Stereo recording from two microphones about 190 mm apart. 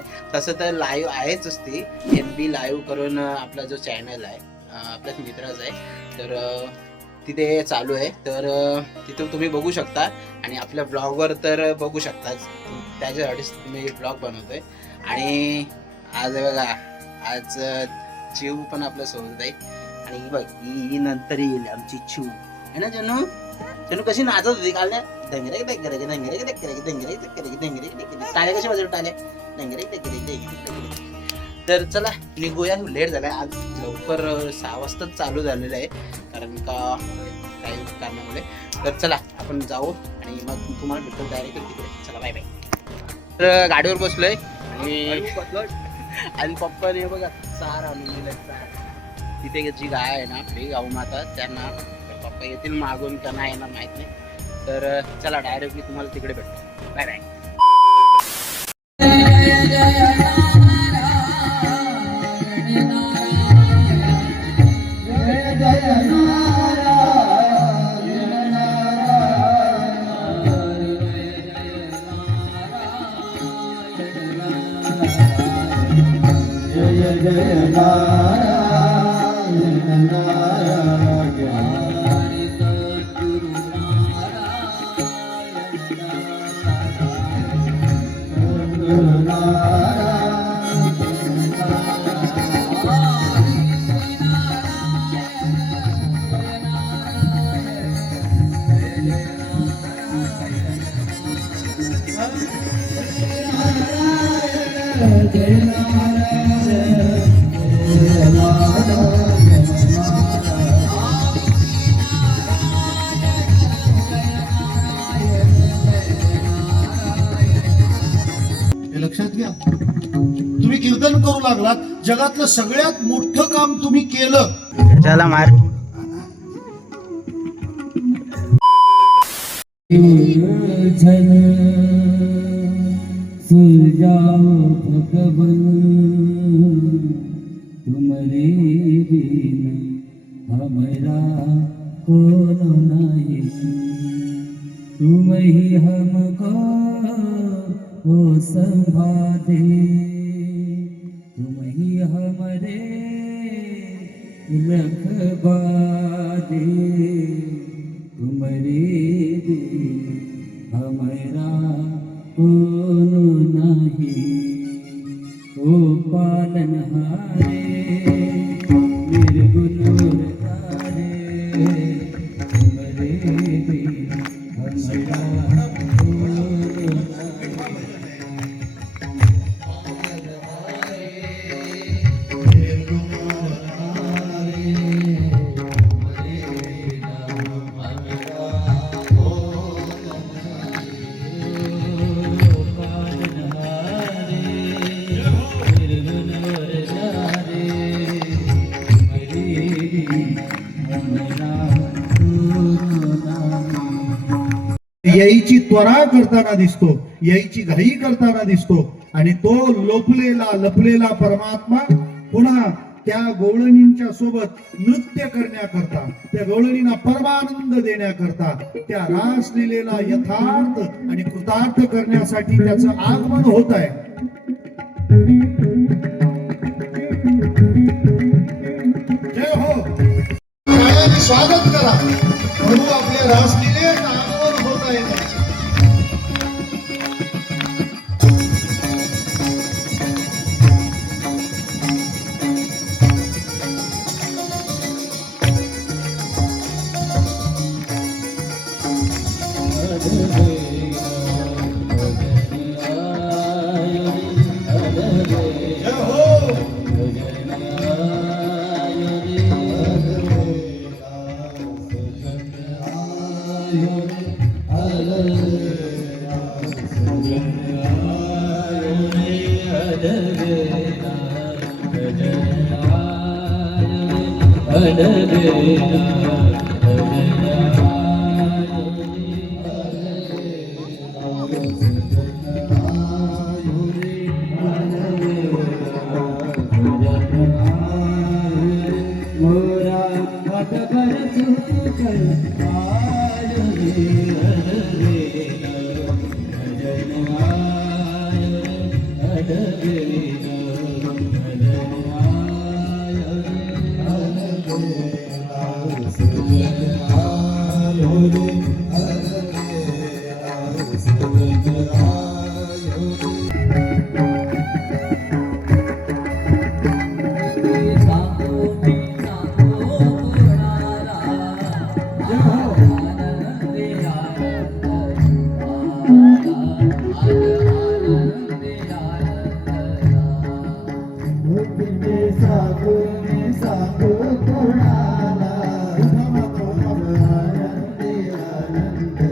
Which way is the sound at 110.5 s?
25° right (ahead or behind).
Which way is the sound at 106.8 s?
35° right (ahead or behind).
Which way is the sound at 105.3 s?
55° right (ahead or behind).